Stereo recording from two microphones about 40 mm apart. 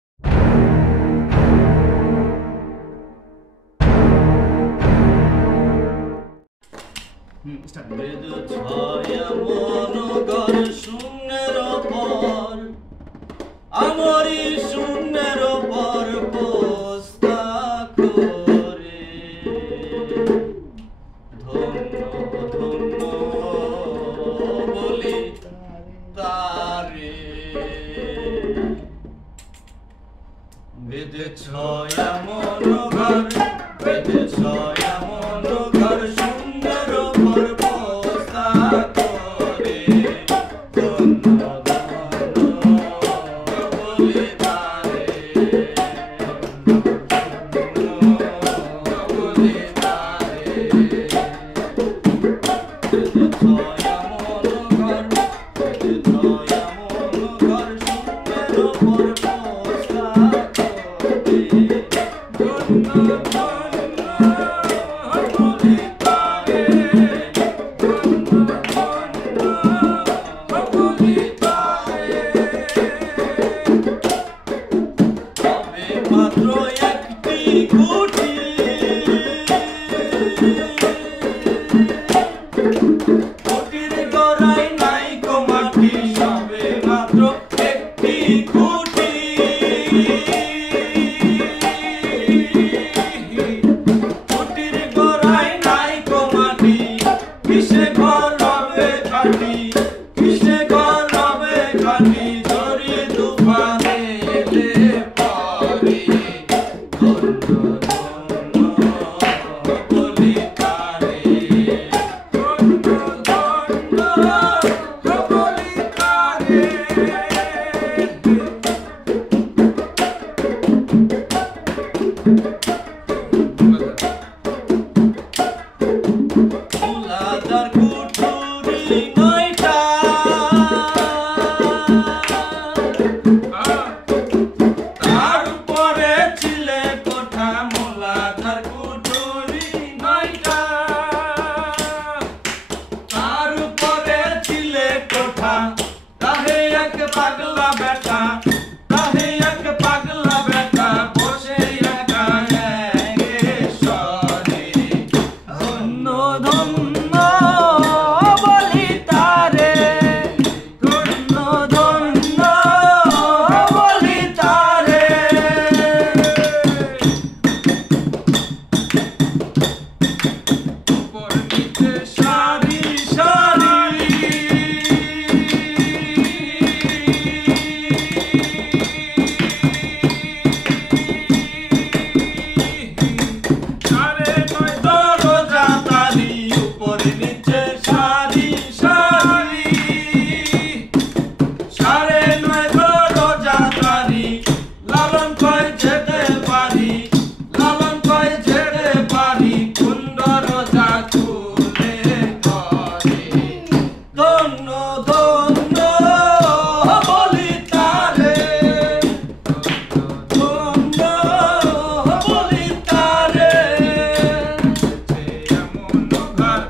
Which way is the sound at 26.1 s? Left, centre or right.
Centre.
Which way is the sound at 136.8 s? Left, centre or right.
Centre.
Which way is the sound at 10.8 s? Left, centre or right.
Centre.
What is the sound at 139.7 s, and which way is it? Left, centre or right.
Music, centre.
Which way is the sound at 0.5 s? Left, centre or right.
Centre.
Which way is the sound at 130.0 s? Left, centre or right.
Centre.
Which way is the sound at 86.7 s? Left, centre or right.
Centre.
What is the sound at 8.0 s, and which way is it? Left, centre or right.
Music, centre.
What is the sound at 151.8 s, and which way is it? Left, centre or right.
Music, centre.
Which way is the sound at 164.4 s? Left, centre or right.
Centre.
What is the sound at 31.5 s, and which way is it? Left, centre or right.
Music, centre.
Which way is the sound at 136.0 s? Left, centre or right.
Centre.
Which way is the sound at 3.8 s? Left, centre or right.
Centre.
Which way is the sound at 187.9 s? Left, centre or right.
Right.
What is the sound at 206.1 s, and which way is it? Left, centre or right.
Music, centre.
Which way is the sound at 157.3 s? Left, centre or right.
Left.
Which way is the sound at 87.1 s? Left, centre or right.
Centre.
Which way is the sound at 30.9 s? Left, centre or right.
Centre.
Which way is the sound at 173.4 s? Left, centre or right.
Centre.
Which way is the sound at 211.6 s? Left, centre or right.
Centre.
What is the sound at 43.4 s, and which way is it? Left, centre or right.
Music, centre.